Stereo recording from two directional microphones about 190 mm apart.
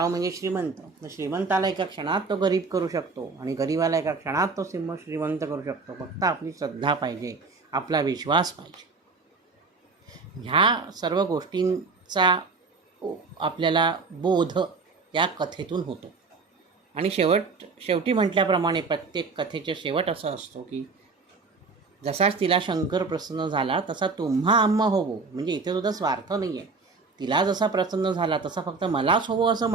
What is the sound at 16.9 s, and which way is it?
Speech, 35° right (ahead or behind).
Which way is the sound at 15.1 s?
25° right (ahead or behind).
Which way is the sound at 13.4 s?
25° right (ahead or behind).